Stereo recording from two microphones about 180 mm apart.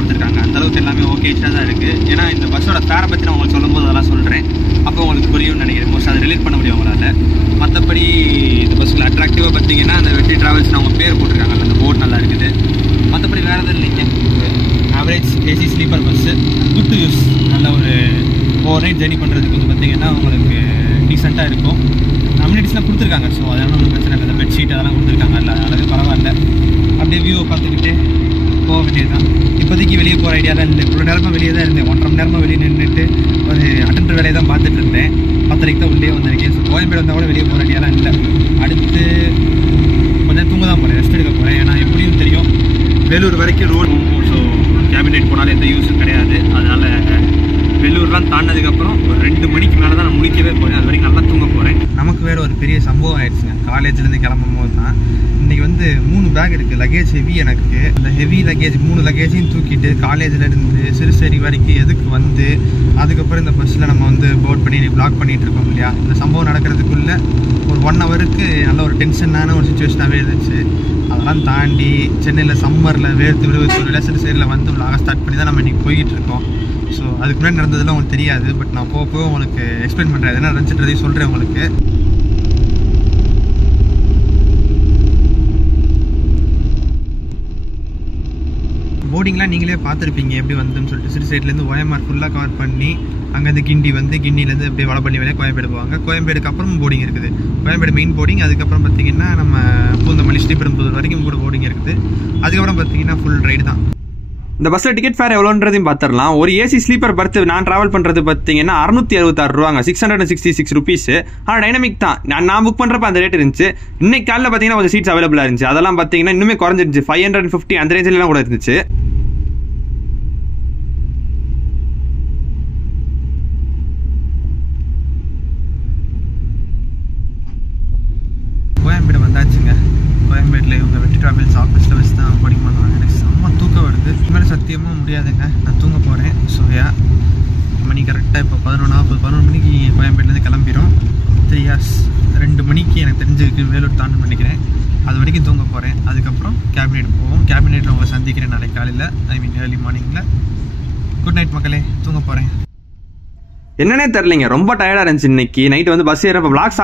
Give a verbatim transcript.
கொடுத்துருக்காங்க. அந்தளவுக்கு எல்லாமே ஓகேஷாக தான் இருக்குது. ஏன்னா இந்த பஸ்ஸோட ஃபேரை பற்றி நான் உங்களுக்கு சொல்லும்போது அதெல்லாம் சொல்கிறேன், அப்போ உங்களுக்கு புரியும்னு நினைக்கிறேன். மோஸ்ட் அதை ரிலேட் பண்ண முடியும் உங்களால். மற்றபடி இந்த பஸ்ஸில் அட்ராக்டிவாக பார்த்தீங்கன்னா அந்த வெற்றி ட்ராவல்ஸ் அவங்க பேர் போட்டிருக்காங்கல்ல, அந்த போர்ட் நல்லா இருக்குது. மற்றபடி வேறு எதுவும் இல்லைங்க. Average AC sleeper bus, good to use. நல்ல ஒரு ஓவர் நைட் ஜர்னி பண்ணுறதுக்கு வந்து பார்த்திங்கன்னா உங்களுக்கு டீசெண்டாக இருக்கும். அம்யூனிட்டிஸ்லாம் கொடுத்துருக்காங்க, ஸோ அதனால ஒன்றும் பிரச்சனை இல்லை. பெட்ஷீட் அதெல்லாம் கொடுத்துருக்காங்க, இல்லை அதனால பரவாயில்ல. அப்படியே வியூவை பார்த்துக்கிட்டு போக வேண்டியது தான். இப்போதைக்கு வெளியே போகிற ஐடியாலாம் இல்லை. இவ்வளோ நேரமாக வெளியே தான் இருந்தேன். ஒன்றரை மணி நேரமாக வெளியே நின்றுட்டு ஒரு அட்டெண்டர் வேலையை தான் பார்த்துட்டு இருந்தேன். பத்தரைக்கு தான் உள்ளே வந்திருக்கேன். ஸோ கோயம்பேடு வந்தால் கூட வெளியே போகிற ஐடியாலாம் இல்லை. அடுத்து கொஞ்சம் தூங்க தான் போகிறேன், ரெஸ்ட் எடுக்க போகிறேன். ஏன்னா எப்படியும் தெரியும் வேலூர் வரைக்கும் ரோடு, ஸோ கேபினெட் போனாலும் எந்த யூஸும் கிடையாது. அதனால் வெள்ளூர்லாம் தாண்டதுக்கப்புறம் ஒரு ரெண்டு மணிக்கு மேலே தான் நான் முடிக்கவே போகிறேன். அது வரைக்கும் நல்லா தூங்க போகிறேன். நமக்கு வேறு ஒரு பெரிய சம்பவம் ஆயிடுச்சுங்க. காலேஜ்லேருந்து கிளம்பும் போது தான் இன்றைக்கி வந்து மூணு பேக் இருக்குது. லக்கேஜ் ஹெவி எனக்கு. அந்த ஹெவி லக்கேஜ் மூணு லக்கேஜையும் தூக்கிட்டு காலேஜிலேருந்து சிறுசேரி வரைக்கும் எதுக்கு வந்து அதுக்கப்புறம் இந்த பஸ்ஸில் நம்ம வந்து போர்ட் பண்ணி பிளாக் பண்ணிகிட்டு இருக்கோம் இல்லையா. இந்த சம்பவம் நடக்கிறதுக்குள்ளே ஒரு ஒன் ஹவருக்கு நல்ல ஒரு டென்ஷனான ஒரு சுச்சுவேஷனாகவே இருந்துச்சு. அதெல்லாம் தாண்டி சென்னையில் சம்மரில் வேர்த்து விடுவது சிறுசேரியில் வந்து விளாக ஸ்டார்ட் பண்ணி தான் நம்ம இன்றைக்கி போய்கிட்டு இருக்கோம். ஸோ அதுக்கு முன்னாடி நடந்ததுலாம் உங்களுக்கு தெரியாது. பட் நான் போக போக உங்களுக்கு எக்ஸ்பிளைன் பண்ணுறேன், என்ன நடந்துச்சுன்றதையும் சொல்கிறேன் உங்களுக்கு. போர்டிங்லாம் நீங்களே பார்த்துருப்பீங்க எப்படி வந்துன்னு சொல்லிட்டு. சிறுசேரிலேருந்து ஓஎம்ஆர் ஃபுல்லாக கவர் பண்ணி அங்கேருந்து கிண்டி வந்து கிண்டிலேருந்து அப்படியே வடபள்ளி வேலையை கோயம்பேடு போவாங்க. கோயம்பேடுக்கு அப்புறம் போர்டிங் இருக்குது. Koyambedu main boarding. அதுக்கப்புறம் பார்த்திங்கன்னா நம்ம பூந்தமல்லி ஸ்ரீபெரும்புதூர் வரைக்கும் கூட போர்டிங் இருக்குது. அதுக்கப்புறம் பார்த்திங்கன்னா ஃபுல் ரைடு தான். இந்த பஸ்ஸில் டிக்கெட் ஃபேர் எவ்வளோன்றதையும் பார்த்துடலாம். ஒரு ஏசி ஸ்லீப்பர் பர்த் நான் ட்ராவல் பண்ணுறது பார்த்தீங்கன்னா அறுநூத்தி அறுபத்தாறு ரூபாங்க, six hundred sixty six rupees. ஆனால் டைனமிக் தான். நான் நான் புக் பண்ணுறப்ப அந்த ரேட் இருந்துச்சு. இன்னைக்கு காலையில் பார்த்தீங்கன்னா கொஞ்சம் சீட்ஸ் அவைலபிளாக இருந்துச்சு. அதெல்லாம் பார்த்தீங்கன்னா இன்னுமே குறைஞ்சிருந்துச்சு. ஃபைவ் ஹண்ட்ரட் ஃபிஃப்டி அந்த ரேஞ்சிலாம் கூட இருந்துச்சு. கோயம்பேடு வந்தாச்சுங்க. கோயம்பேட்டில் இவங்க வெற்றி ட்ராவல்ஸ் ஆஃபீஸில் வச்சு தான் போர்டிங் பண்ணுவாங்க. எனக்கு செம்ம தூக்கம் வருது. இனிமேல் சத்தியமாக முடியாதுங்க, நான் தூங்க போகிறேன். ஸோயா மணி கரெக்டாக இப்போ பதினொன்று நாற்பது பதினொன்று மணிக்கு கோயம்பேட்டிலேருந்து கிளம்பிடும். த்ரீ ஹார்ஸ் ரெண்டு மணிக்கு எனக்கு தெரிஞ்சுருக்கு வேலூர் தாண்டு நினைக்கிறேன். அது வரைக்கும் தூங்க போகிறேன். அதுக்கப்புறம் கேபினெட் போவோம். கேபினெட்டில் உங்களை சந்திக்கிறேன் நாளைக்கு காலையில், ஐ மீன் ஏர்லி மார்னிங்கில். குட் நைட் மக்களே, தூங்க போகிறேன். என்னன்னே தெரிலிங்க, ரொம்ப டயர்டாக இருந்துச்சு இன்னைக்கு நைட்டு வந்து பஸ் ஏறப்போ. பிளாக்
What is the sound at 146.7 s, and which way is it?
Speech, centre (ahead or behind).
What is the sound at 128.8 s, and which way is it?
Vehicle, centre (ahead or behind).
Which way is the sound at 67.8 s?
Centre (ahead or behind).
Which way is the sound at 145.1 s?
Centre (ahead or behind).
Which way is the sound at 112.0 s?
Centre (ahead or behind).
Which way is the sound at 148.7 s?
Centre (ahead or behind).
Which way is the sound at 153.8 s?
10° right (ahead or behind).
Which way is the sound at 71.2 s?
5° left (ahead or behind).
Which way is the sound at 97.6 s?
65° left (ahead or behind).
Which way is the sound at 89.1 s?
65° left (ahead or behind).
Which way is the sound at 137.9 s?
Centre (ahead or behind).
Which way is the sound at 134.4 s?
Centre (ahead or behind).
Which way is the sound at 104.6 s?
10° right (ahead or behind).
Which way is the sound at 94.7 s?
70° left (ahead or behind).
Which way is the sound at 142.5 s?
Centre (ahead or behind).